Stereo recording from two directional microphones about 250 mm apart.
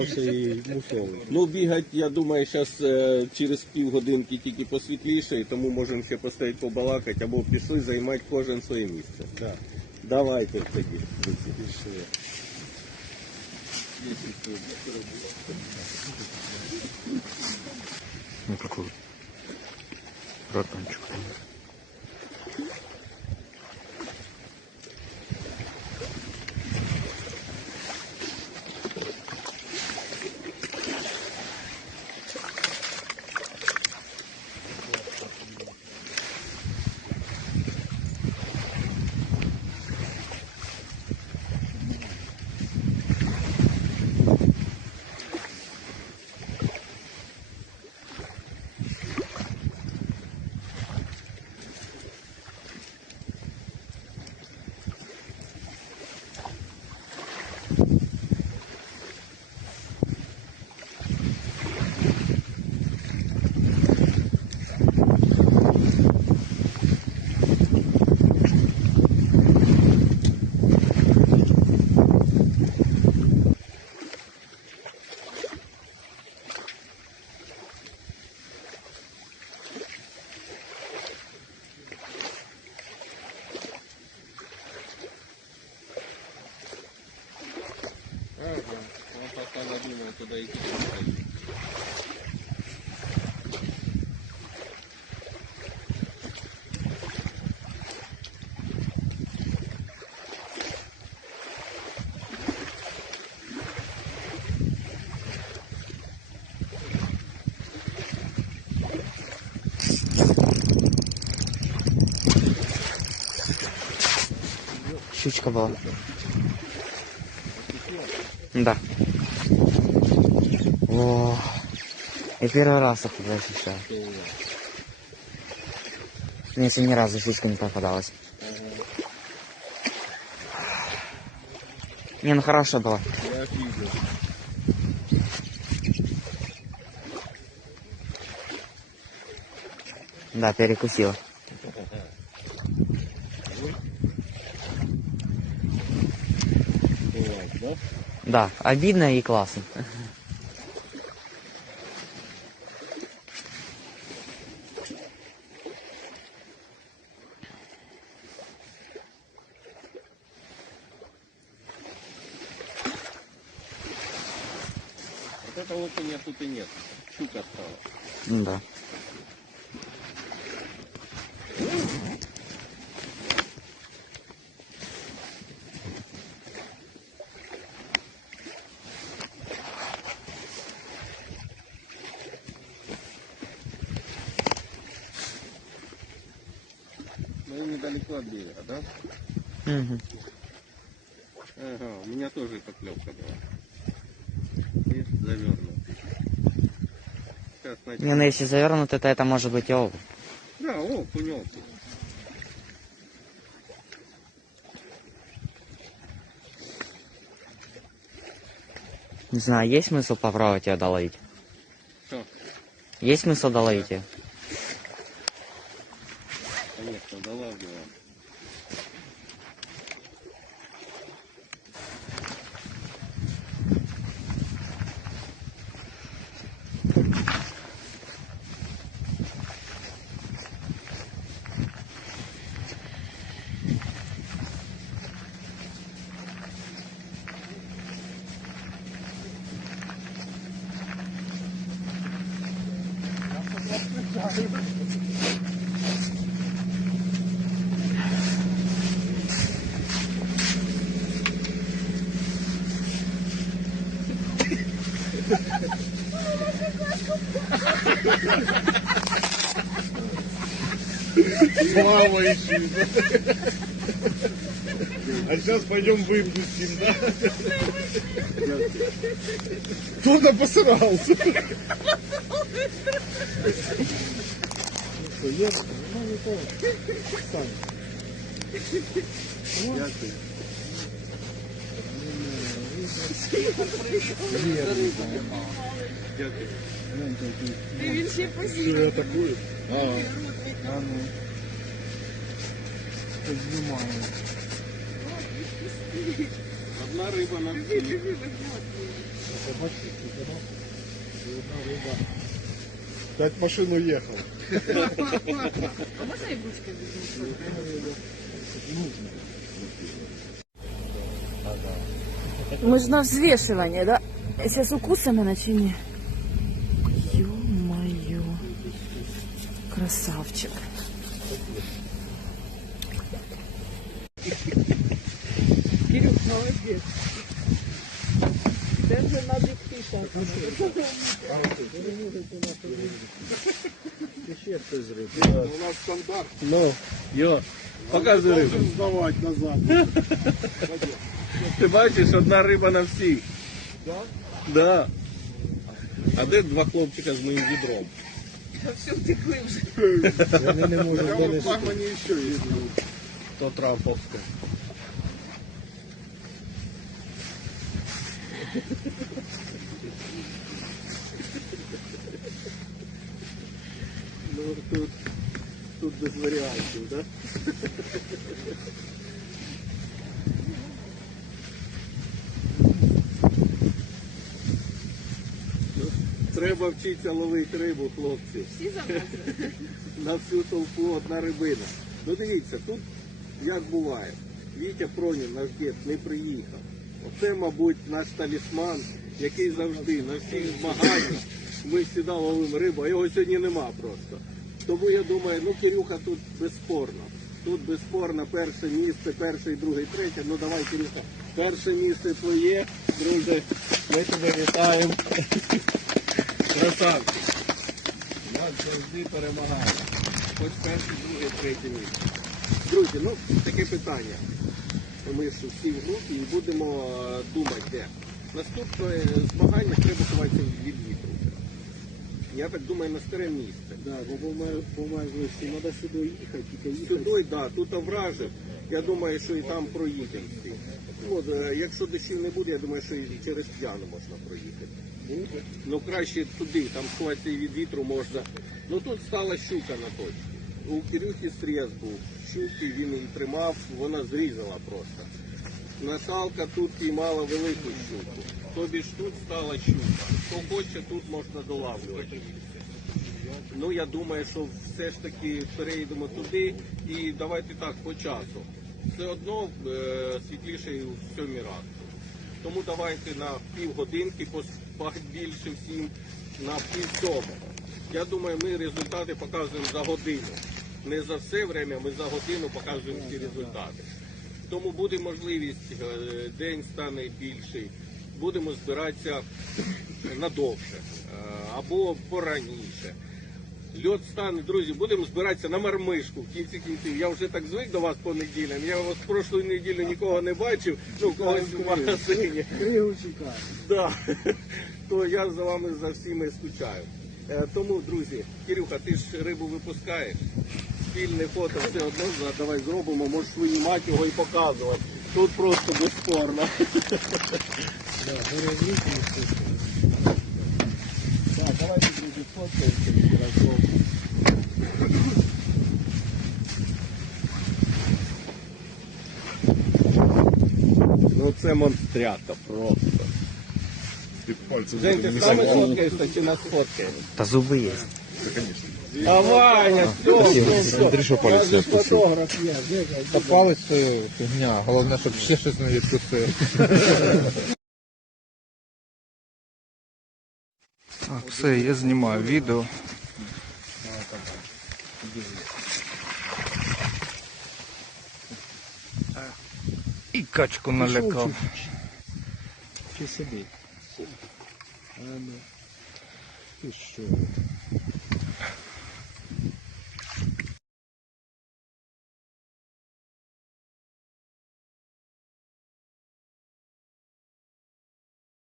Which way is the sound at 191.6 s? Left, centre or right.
Centre.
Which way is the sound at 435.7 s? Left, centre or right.
Centre.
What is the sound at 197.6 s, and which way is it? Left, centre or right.
A man's voice, centre.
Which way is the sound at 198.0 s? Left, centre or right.
Centre.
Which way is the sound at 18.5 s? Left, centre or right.
Centre.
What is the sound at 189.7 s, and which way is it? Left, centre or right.
Speech, centre.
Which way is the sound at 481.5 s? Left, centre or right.
Centre.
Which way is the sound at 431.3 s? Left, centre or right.
Centre.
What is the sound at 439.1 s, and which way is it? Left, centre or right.
Speech, centre.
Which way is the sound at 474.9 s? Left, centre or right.
Centre.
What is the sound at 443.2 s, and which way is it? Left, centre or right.
Speech, centre.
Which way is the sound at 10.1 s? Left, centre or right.
Centre.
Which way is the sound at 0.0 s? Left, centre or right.
Right.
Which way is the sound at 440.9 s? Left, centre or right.
Centre.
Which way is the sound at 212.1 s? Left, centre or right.
Centre.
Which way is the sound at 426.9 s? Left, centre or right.
Centre.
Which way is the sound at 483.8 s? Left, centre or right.
Centre.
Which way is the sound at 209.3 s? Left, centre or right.
Centre.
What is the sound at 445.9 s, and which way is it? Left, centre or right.
Speech, centre.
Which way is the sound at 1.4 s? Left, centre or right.
Centre.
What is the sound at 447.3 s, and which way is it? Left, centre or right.
Speech, centre.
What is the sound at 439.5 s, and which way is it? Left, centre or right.
Speech, centre.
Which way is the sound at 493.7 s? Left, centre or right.
Centre.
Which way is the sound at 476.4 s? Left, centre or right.
Centre.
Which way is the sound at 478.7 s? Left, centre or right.
Centre.